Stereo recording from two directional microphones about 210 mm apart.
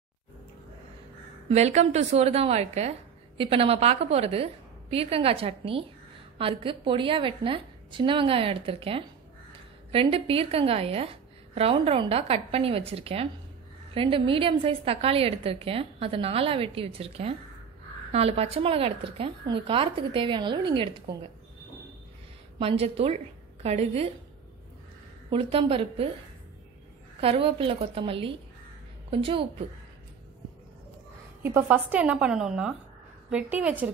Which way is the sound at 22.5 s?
30° right (ahead or behind).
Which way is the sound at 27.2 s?
25° right (ahead or behind).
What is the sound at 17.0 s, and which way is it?
A woman's voice, 30° right (ahead or behind).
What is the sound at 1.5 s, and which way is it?
A woman's voice, 30° right (ahead or behind).